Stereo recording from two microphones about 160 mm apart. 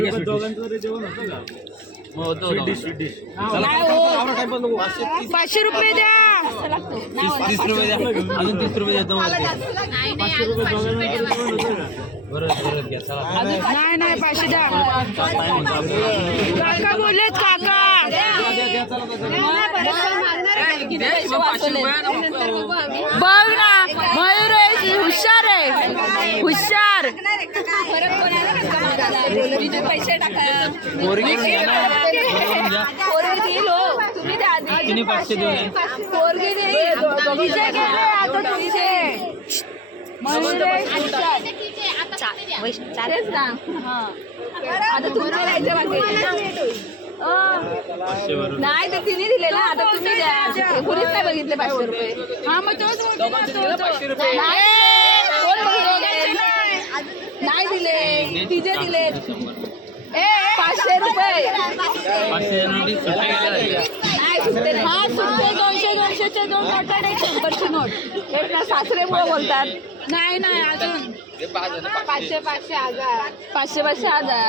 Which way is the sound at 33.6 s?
45° right (ahead or behind).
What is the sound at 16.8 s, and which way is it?
Speech, 60° left (ahead or behind).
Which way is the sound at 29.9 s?
55° right (ahead or behind).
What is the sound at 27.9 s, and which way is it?
Speech, 55° right (ahead or behind).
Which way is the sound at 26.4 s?
20° left (ahead or behind).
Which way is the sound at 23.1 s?
25° left (ahead or behind).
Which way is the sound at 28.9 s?
65° right (ahead or behind).